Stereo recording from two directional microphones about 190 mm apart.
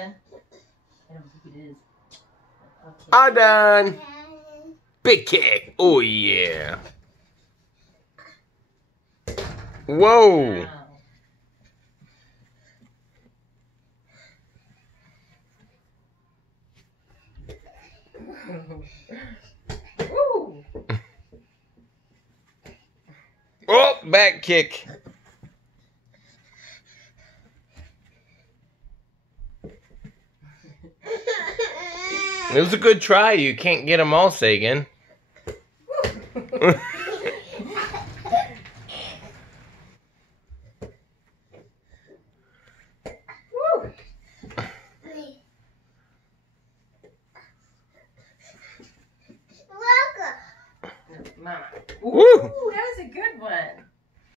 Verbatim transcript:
don't think it is. Okay. All done. Big kick. Oh, yeah. Whoa. Wow. Oh, back kick. It was a good try. You can't get them all, Sagan. Woo! That was a good one.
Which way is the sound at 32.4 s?
15° right (ahead or behind).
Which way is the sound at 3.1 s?
15° left (ahead or behind).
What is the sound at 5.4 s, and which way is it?
Speech, 20° left (ahead or behind).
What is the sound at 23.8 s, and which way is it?
Speech, 15° right (ahead or behind).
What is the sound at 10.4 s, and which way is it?
Speech, 5° right (ahead or behind).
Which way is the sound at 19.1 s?
55° left (ahead or behind).